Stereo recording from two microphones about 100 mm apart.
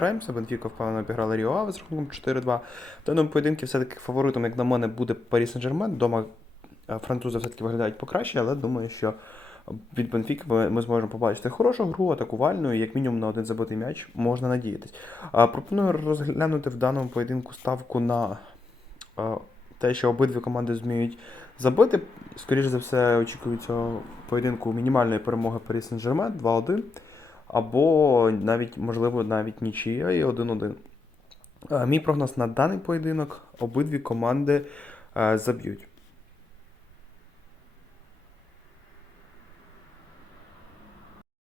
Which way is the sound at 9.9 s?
15° left (ahead or behind).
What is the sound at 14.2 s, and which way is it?
Speech, 15° left (ahead or behind).